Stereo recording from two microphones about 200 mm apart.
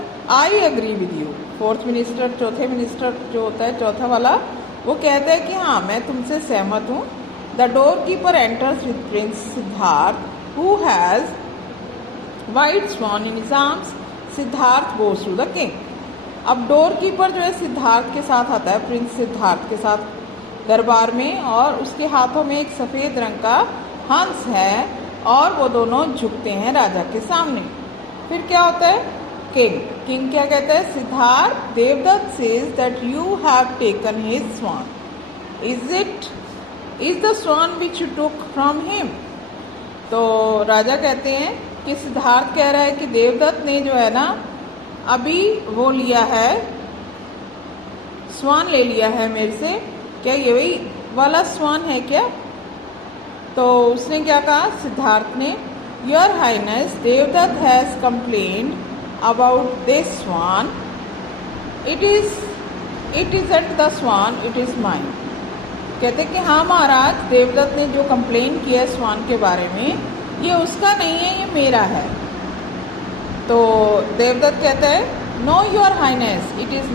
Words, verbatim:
I agree with you. Fourth minister, चौथे minister जो होता है चौथा वाला, वो कहता है कि हाँ मैं तुमसे सहमत हूँ। The door keeper enters with Prince Siddharth who has white swan in his arms. Siddharth goes to the king. अब डोर कीपर जो है सिद्धार्थ के साथ आता है, प्रिंस सिद्धार्थ के साथ दरबार में, और उसके हाथों में एक सफ़ेद रंग का हंस है और वो दोनों झुकते हैं राजा के सामने। फिर क्या होता है, किंग किंग क्या कहता है, Siddharth Devdutt says that you have taken his swan. Is it is the swan which you took from him. तो राजा कहते हैं कि सिद्धार्थ कह रहा है कि देवदत्त ने जो है ना अभी वो लिया है, स्वान ले लिया है मेरे से, क्या ये वही वाला स्वान है क्या। तो उसने क्या कहा, सिद्धार्थ ने, your highness Devdutt has complained about this swan, it is it isn't the swan, it is mine. कहते कि हाँ महाराज, देवदत्त ने जो कंप्लेन किया स्वान के बारे में, ये उसका नहीं है, ये मेरा है। तो देवदत्त कहता है, know your highness, it is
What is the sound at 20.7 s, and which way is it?
A woman's voice, 25° left (ahead or behind).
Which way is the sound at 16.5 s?
25° left (ahead or behind).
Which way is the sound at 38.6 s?
25° left (ahead or behind).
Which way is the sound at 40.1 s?
25° left (ahead or behind).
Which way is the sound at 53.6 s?
25° left (ahead or behind).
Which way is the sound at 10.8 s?
25° left (ahead or behind).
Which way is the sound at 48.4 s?
25° left (ahead or behind).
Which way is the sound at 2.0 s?
20° left (ahead or behind).